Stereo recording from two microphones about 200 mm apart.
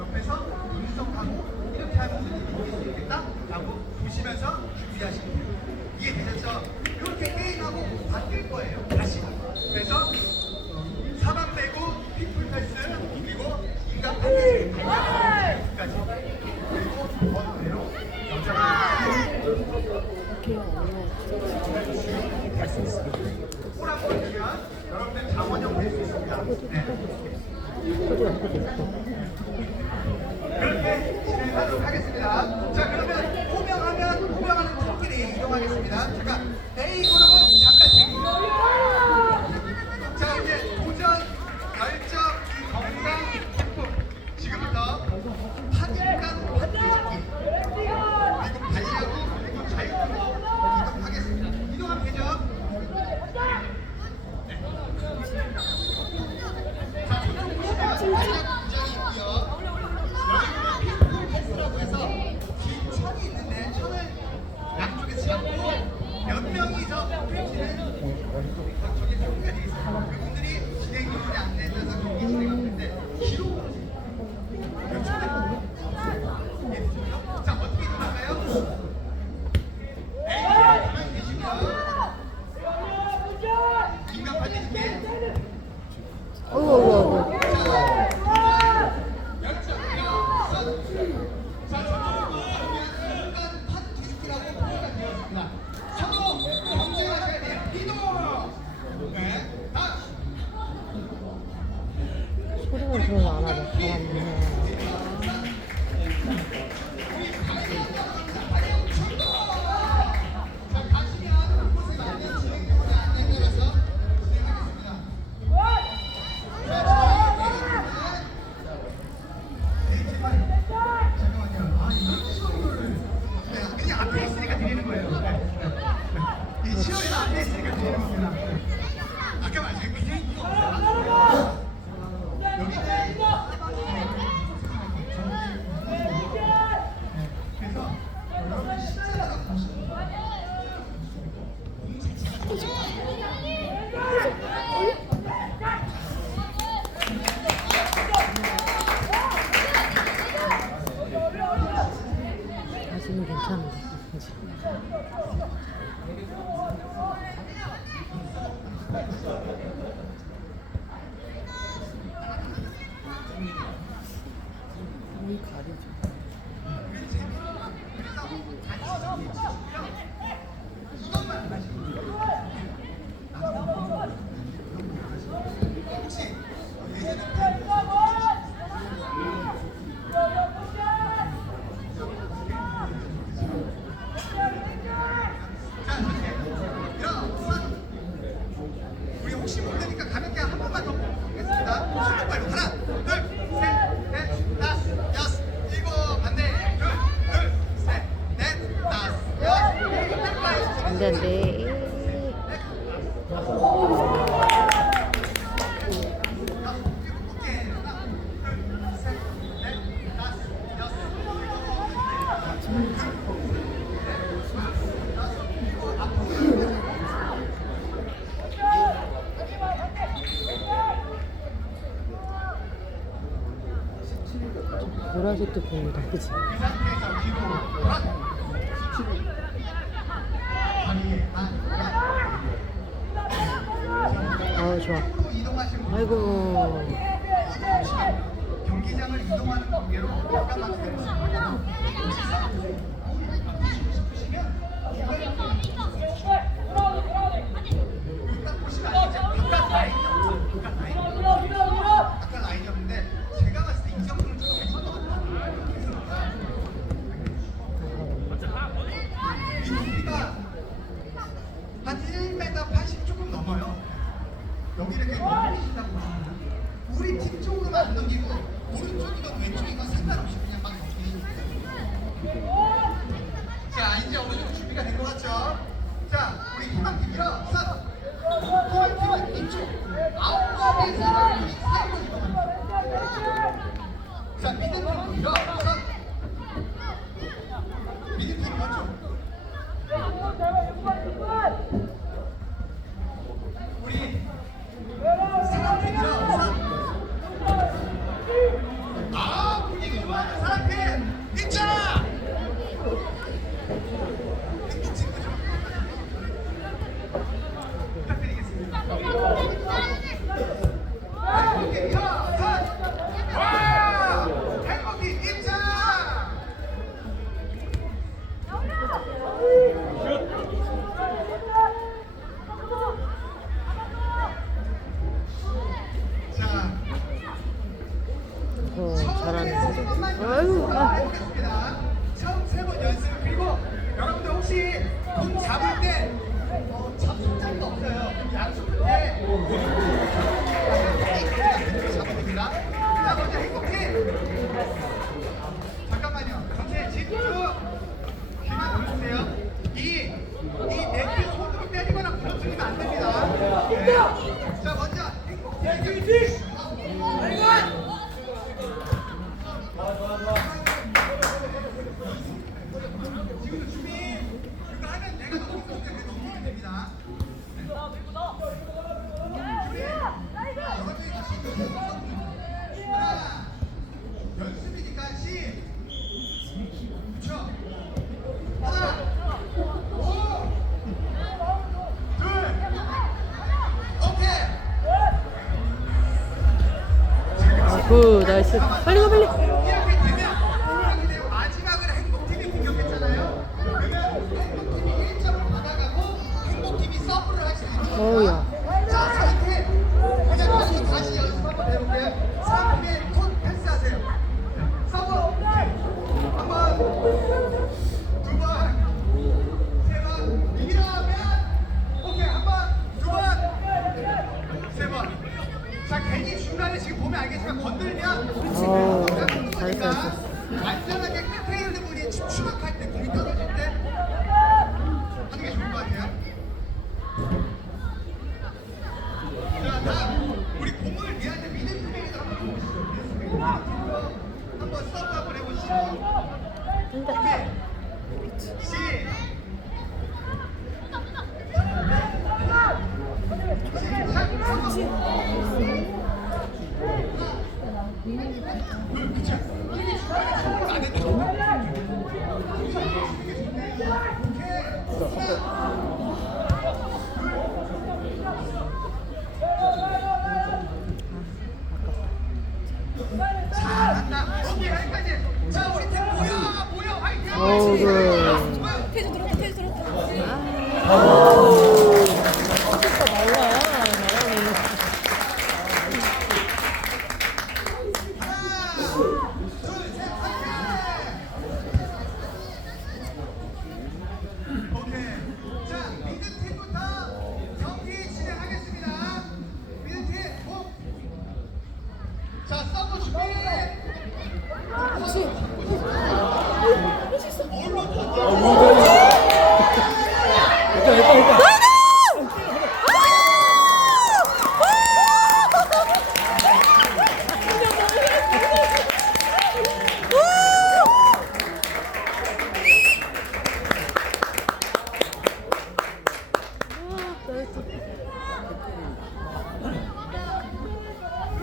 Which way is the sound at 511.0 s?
45° left (ahead or behind).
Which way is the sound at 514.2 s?
5° left (ahead or behind).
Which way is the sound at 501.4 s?
5° right (ahead or behind).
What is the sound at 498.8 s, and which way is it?
Crowd, 15° left (ahead or behind).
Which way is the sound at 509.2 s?
50° left (ahead or behind).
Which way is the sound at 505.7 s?
50° left (ahead or behind).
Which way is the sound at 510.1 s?
Centre (ahead or behind).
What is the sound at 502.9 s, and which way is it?
Crowd, centre (ahead or behind).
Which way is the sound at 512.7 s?
45° left (ahead or behind).